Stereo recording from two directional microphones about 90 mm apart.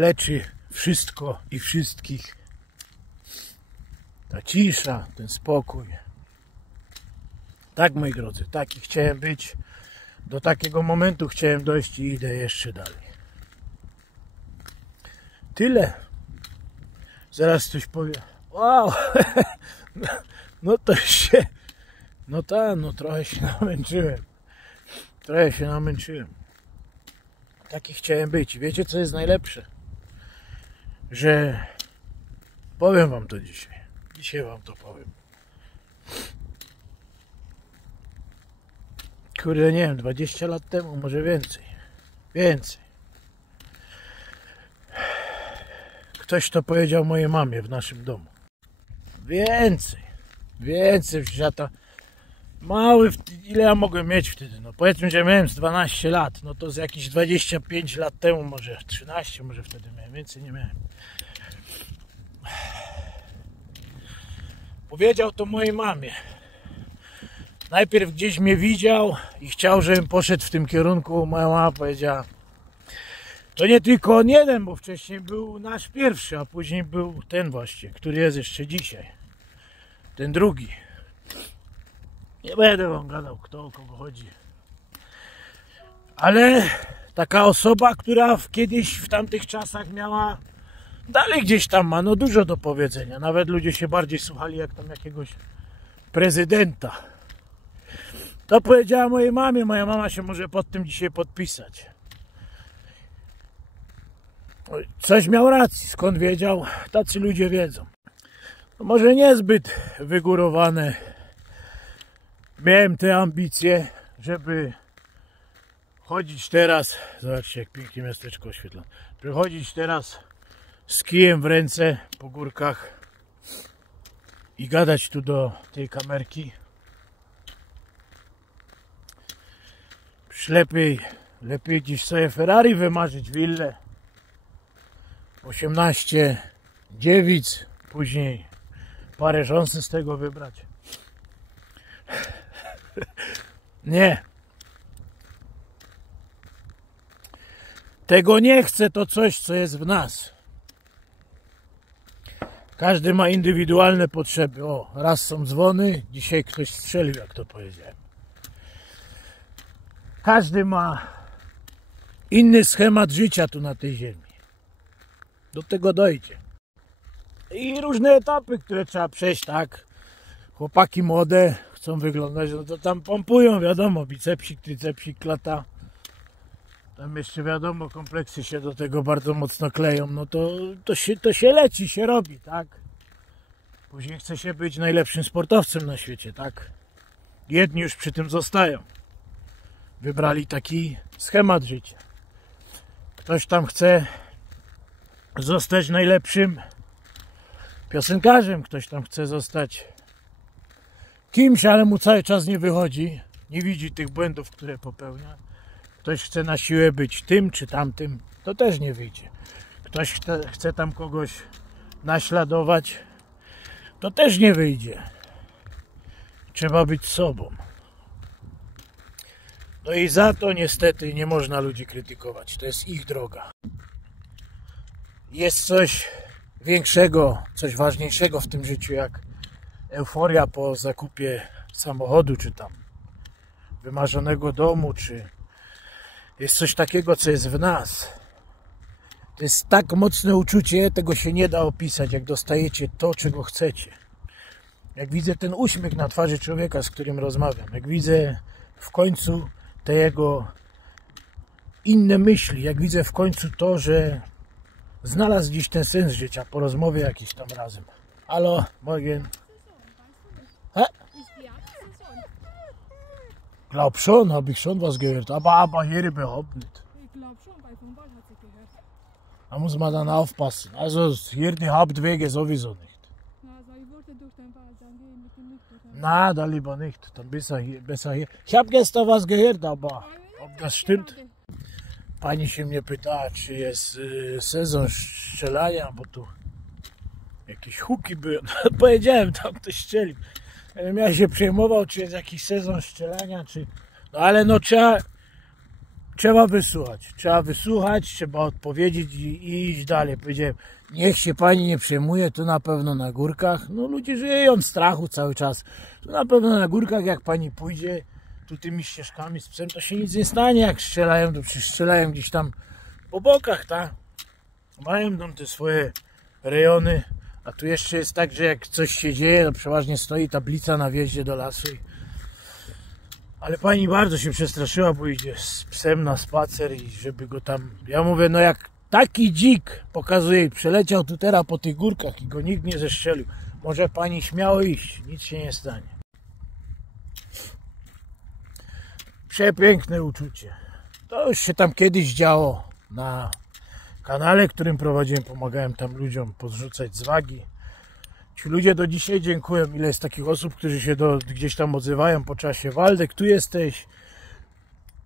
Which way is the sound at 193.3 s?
15° right (ahead or behind).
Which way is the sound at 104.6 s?
30° right (ahead or behind).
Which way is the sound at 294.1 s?
15° right (ahead or behind).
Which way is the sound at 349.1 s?
35° right (ahead or behind).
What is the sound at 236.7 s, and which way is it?
Speech, 25° right (ahead or behind).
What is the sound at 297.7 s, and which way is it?
Speech, centre (ahead or behind).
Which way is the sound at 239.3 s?
30° right (ahead or behind).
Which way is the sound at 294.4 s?
5° right (ahead or behind).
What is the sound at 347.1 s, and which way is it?
Speech, 35° right (ahead or behind).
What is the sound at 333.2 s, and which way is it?
Speech, 35° right (ahead or behind).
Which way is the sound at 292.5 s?
20° right (ahead or behind).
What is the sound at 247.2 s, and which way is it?
Speech, 25° right (ahead or behind).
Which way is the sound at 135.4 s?
25° right (ahead or behind).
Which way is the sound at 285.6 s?
35° right (ahead or behind).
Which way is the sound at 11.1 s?
20° right (ahead or behind).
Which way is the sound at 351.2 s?
15° right (ahead or behind).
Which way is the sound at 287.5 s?
25° right (ahead or behind).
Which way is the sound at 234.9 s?
20° right (ahead or behind).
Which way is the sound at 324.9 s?
20° right (ahead or behind).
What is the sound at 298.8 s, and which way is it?
Speech, 25° right (ahead or behind).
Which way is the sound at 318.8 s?
25° right (ahead or behind).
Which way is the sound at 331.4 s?
65° right (ahead or behind).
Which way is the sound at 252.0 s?
25° right (ahead or behind).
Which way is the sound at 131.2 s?
30° right (ahead or behind).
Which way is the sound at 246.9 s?
45° right (ahead or behind).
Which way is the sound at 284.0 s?
25° right (ahead or behind).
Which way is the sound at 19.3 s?
25° right (ahead or behind).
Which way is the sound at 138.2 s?
15° right (ahead or behind).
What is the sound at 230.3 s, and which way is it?
Speech, 25° right (ahead or behind).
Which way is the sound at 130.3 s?
15° right (ahead or behind).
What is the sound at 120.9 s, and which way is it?
Speech, 25° right (ahead or behind).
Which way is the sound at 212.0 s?
10° right (ahead or behind).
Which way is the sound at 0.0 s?
25° right (ahead or behind).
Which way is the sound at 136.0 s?
35° right (ahead or behind).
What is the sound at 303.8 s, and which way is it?
Speech, 25° right (ahead or behind).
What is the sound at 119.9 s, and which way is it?
Speech, 5° left (ahead or behind).